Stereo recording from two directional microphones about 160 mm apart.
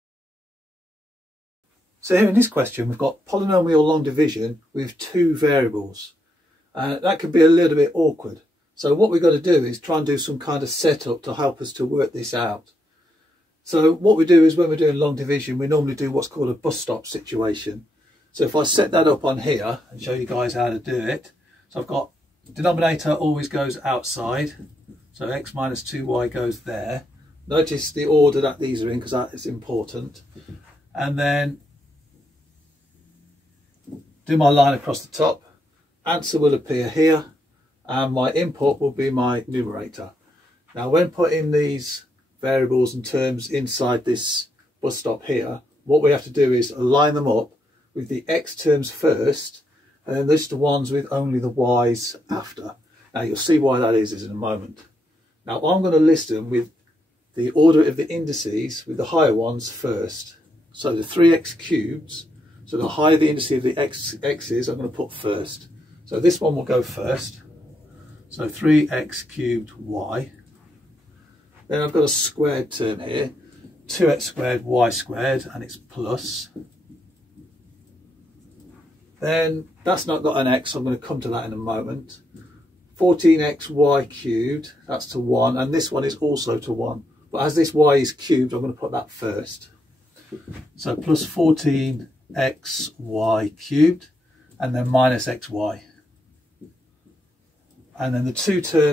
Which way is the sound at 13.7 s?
25° right (ahead or behind).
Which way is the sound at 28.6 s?
30° right (ahead or behind).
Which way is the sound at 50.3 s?
15° right (ahead or behind).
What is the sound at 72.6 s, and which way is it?
Speech, 30° right (ahead or behind).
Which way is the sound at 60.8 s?
30° right (ahead or behind).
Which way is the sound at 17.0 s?
25° right (ahead or behind).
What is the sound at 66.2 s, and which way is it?
Speech, centre (ahead or behind).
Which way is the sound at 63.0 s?
30° right (ahead or behind).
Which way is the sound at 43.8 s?
30° right (ahead or behind).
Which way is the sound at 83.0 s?
25° right (ahead or behind).